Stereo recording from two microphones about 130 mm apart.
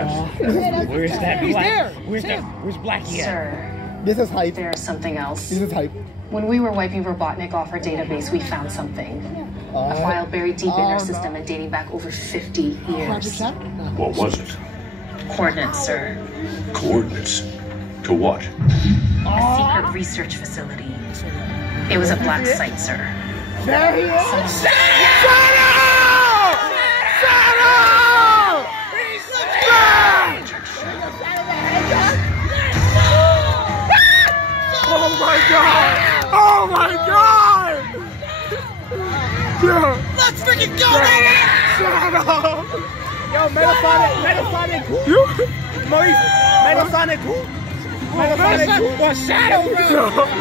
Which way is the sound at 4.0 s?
75° left (ahead or behind).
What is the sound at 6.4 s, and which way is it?
A woman's voice, 5° right (ahead or behind).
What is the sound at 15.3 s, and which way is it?
A woman's voice, 5° right (ahead or behind).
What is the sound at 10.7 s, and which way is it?
A woman's voice, 65° left (ahead or behind).